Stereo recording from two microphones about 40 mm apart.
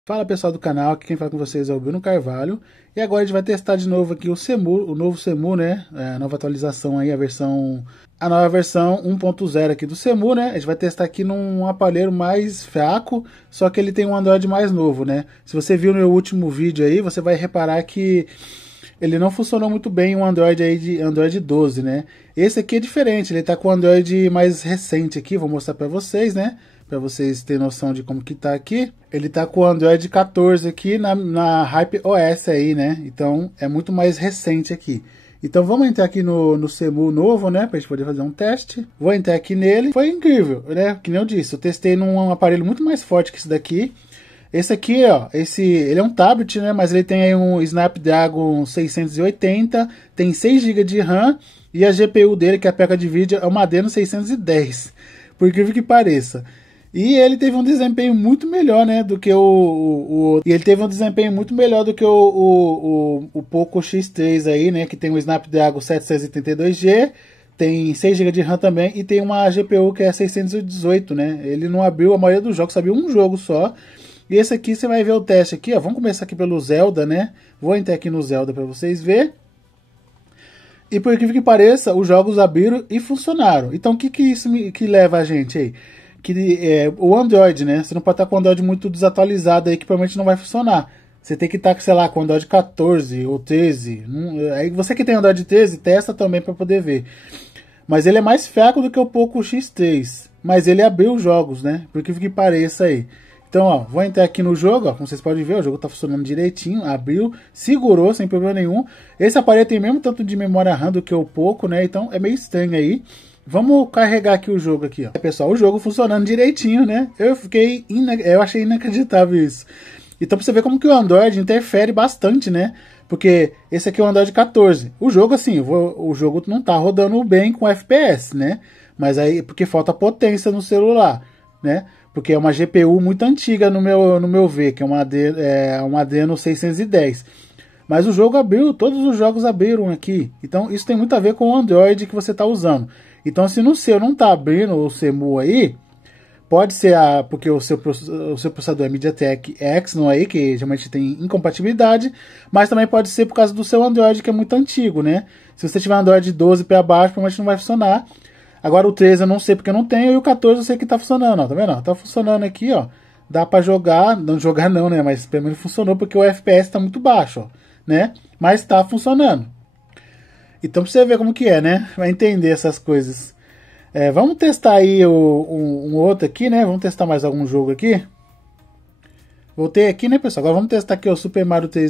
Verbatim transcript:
Fala pessoal do canal, aqui quem fala com vocês é o Bruno Carvalho. E agora a gente vai testar de novo aqui o Cemu, o novo Cemu, né? A nova atualização aí, a versão, a nova versão um ponto zero aqui do Cemu, né? A gente vai testar aqui num aparelho mais fraco, só que ele tem um Android mais novo, né? Se você viu no meu último vídeo aí, você vai reparar que ele não funcionou muito bem o Android aí de Android doze, né? Esse aqui é diferente, ele tá com o Android mais recente aqui, vou mostrar para vocês, né? Para vocês terem noção de como que tá aqui. Ele tá com o Android quatorze aqui na, na HyperOS aí, né? Então é muito mais recente aqui. Então vamos entrar aqui no, no Cemu novo, né? Pra gente poder fazer um teste. Vou entrar aqui nele. Foi incrível, né? Que nem eu disse, eu testei num aparelho muito mais forte que esse daqui. Esse aqui, ó, esse, ele é um tablet, né? Mas ele tem aí um Snapdragon seiscentos e oitenta, tem seis gigas de RAM e a G P U dele, que é a placa de vídeo, é uma Adreno seiscentos e dez. Por incrível que pareça. E ele teve um desempenho muito melhor, né, do que o, o, o... E ele teve um desempenho muito melhor do que o, o, o, o Poco X três aí, né, que tem o Snapdragon setecentos e oitenta e dois G, tem seis gigas de RAM também e tem uma G P U que é seiscentos e dezoito, né. Ele não abriu a maioria dos jogos, só abriu um jogo só. E esse aqui você vai ver o teste aqui, ó. Vamos começar aqui pelo Zelda, né. Vou entrar aqui no Zelda para vocês verem. E por incrível que pareça, os jogos abriram e funcionaram. Então o que que isso me, que leva a gente aí? Que é, o Android, né? Você não pode estar com o Android muito desatualizado aí, que provavelmente não vai funcionar. Você tem que estar, sei lá, com o Android quatorze ou treze. Não, aí você que tem Android treze, testa também para poder ver. Mas ele é mais fraco do que o Poco X três. Mas ele abriu os jogos, né? Por que que pareça aí. Então, ó, vou entrar aqui no jogo, ó, como vocês podem ver, o jogo tá funcionando direitinho, abriu, segurou sem problema nenhum. Esse aparelho tem mesmo tanto de memória RAM do que o Poco, né? Então é meio estranho aí. Vamos carregar aqui o jogo aqui, ó. Pessoal, o jogo funcionando direitinho, né? Eu fiquei, ina... eu achei inacreditável isso. Então pra você ver como que o Android interfere bastante, né? Porque esse aqui é o Android quatorze. O jogo, assim, o jogo não tá rodando bem com F P S, né? Mas aí, porque falta potência no celular, né? Porque é uma G P U muito antiga no meu, no meu ver, que é uma, é uma Adreno seiscentos e dez. Mas o jogo abriu, todos os jogos abriram aqui. Então isso tem muito a ver com o Android que você está usando. Então se no seu não está abrindo o Cemu aí, pode ser a, porque o seu, o seu processador é MediaTek Exynos aí, que geralmente tem incompatibilidade. Mas também pode ser por causa do seu Android, que é muito antigo, né? Se você tiver Android doze para baixo, provavelmente não vai funcionar. Agora o treze eu não sei porque eu não tenho, e o quatorze eu sei que está funcionando, ó, tá vendo? Tá funcionando aqui, ó. Dá para jogar, não jogar não, né? Mas pelo menos funcionou porque o F P S está muito baixo, ó, né? Mas está funcionando. Então pra você ver como que é, né? Vai entender essas coisas. É, vamos testar aí o, um, um outro aqui, né? Vamos testar mais algum jogo aqui. Voltei aqui, né, pessoal? Agora vamos testar aqui o Super Mario três D.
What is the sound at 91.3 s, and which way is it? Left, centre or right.
Speech, right.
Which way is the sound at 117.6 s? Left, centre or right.
Right.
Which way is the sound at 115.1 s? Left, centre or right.
Centre.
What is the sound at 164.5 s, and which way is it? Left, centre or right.
Speech, right.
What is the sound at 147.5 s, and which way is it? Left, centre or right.
Speech, right.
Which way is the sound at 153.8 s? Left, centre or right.
Right.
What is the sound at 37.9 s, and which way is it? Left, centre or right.
Speech, left.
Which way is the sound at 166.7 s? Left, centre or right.
Centre.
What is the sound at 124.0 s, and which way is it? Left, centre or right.
Speech, right.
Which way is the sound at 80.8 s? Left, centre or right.
Right.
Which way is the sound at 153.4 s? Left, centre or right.
Centre.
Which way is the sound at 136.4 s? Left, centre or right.
Right.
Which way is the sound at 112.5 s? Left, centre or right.
Right.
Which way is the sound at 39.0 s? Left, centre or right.
Centre.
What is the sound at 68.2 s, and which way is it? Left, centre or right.
Speech, right.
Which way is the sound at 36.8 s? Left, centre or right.
Left.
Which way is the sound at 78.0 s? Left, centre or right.
Right.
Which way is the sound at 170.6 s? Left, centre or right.
Centre.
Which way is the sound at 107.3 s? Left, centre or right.
Right.